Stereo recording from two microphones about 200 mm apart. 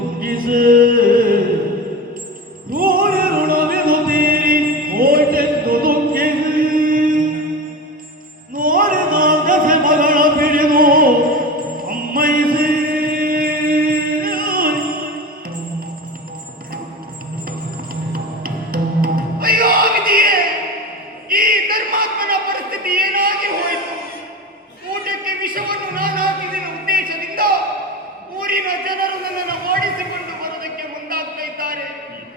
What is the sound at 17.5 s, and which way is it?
Music, 45° right (ahead or behind).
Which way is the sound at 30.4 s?
45° right (ahead or behind).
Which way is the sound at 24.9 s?
45° right (ahead or behind).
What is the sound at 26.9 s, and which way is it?
Music, 45° right (ahead or behind).